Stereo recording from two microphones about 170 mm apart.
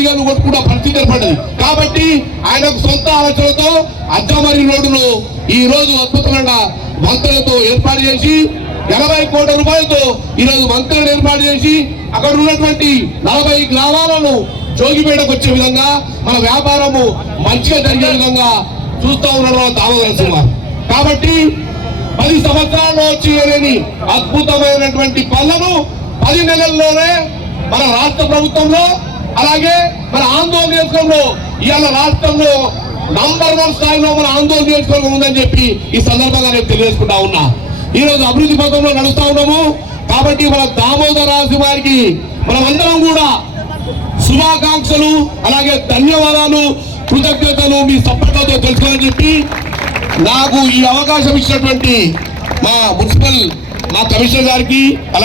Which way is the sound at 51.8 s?
55° left (ahead or behind).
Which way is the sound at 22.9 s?
60° right (ahead or behind).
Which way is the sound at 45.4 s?
55° right (ahead or behind).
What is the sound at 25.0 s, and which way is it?
A man's voice, 60° right (ahead or behind).